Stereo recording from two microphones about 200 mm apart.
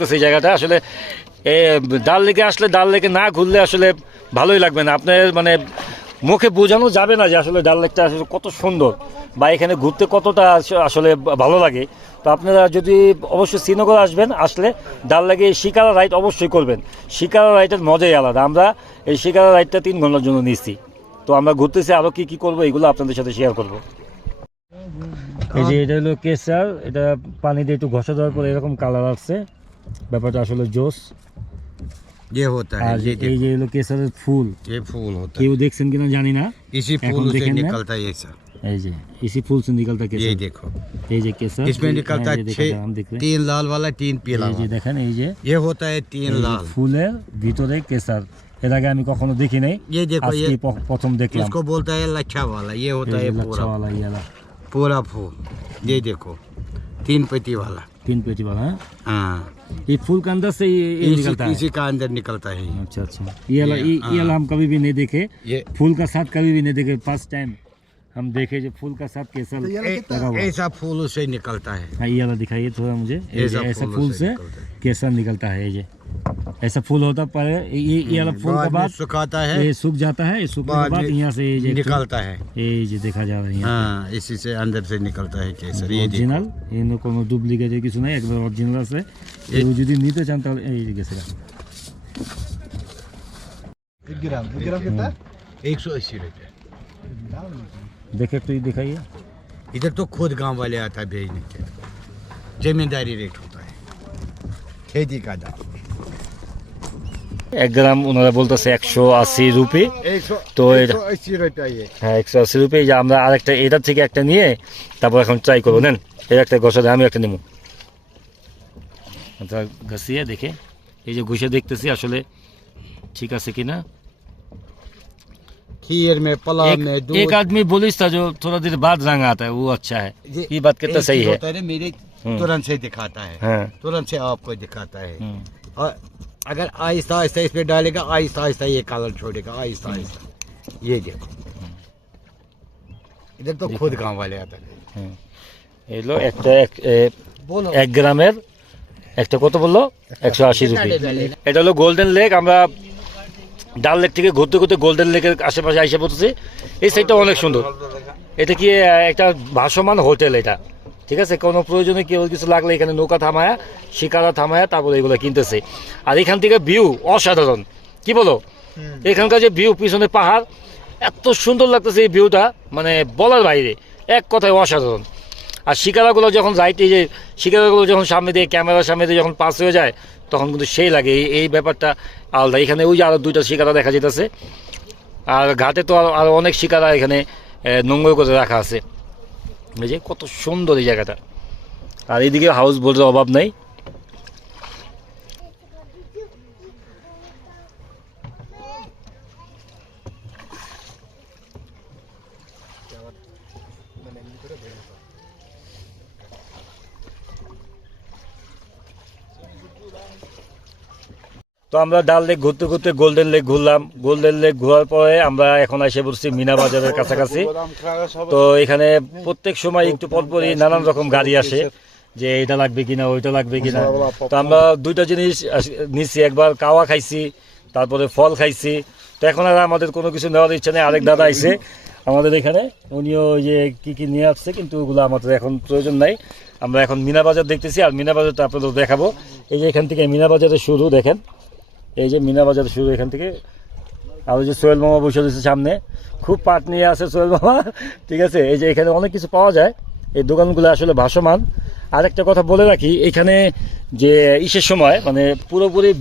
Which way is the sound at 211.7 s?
Centre (ahead or behind).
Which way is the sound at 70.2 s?
Centre (ahead or behind).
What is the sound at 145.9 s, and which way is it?
Speech, 5° right (ahead or behind).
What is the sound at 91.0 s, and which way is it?
Speech, centre (ahead or behind).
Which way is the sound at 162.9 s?
10° left (ahead or behind).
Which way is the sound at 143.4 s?
10° left (ahead or behind).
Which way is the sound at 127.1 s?
Centre (ahead or behind).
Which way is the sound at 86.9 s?
20° right (ahead or behind).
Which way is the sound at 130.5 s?
Centre (ahead or behind).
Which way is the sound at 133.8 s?
30° right (ahead or behind).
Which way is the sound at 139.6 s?
15° left (ahead or behind).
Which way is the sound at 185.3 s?
5° right (ahead or behind).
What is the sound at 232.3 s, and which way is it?
Speech, 25° right (ahead or behind).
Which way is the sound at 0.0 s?
10° right (ahead or behind).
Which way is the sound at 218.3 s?
Centre (ahead or behind).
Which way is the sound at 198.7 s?
15° left (ahead or behind).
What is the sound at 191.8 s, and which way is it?
Speech, 15° right (ahead or behind).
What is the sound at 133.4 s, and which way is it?
Speech, 15° right (ahead or behind).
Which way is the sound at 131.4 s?
30° right (ahead or behind).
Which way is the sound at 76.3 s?
Centre (ahead or behind).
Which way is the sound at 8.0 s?
10° left (ahead or behind).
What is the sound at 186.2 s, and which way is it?
A man's voice, 5° right (ahead or behind).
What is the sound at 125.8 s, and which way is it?
Speech, 20° left (ahead or behind).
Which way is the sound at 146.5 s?
30° right (ahead or behind).